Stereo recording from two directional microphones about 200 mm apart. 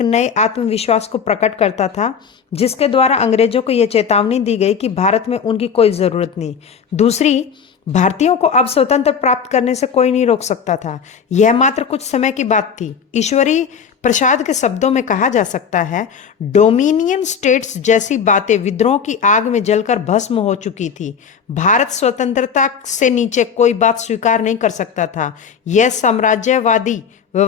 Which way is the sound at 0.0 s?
35° left (ahead or behind).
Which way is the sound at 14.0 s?
40° left (ahead or behind).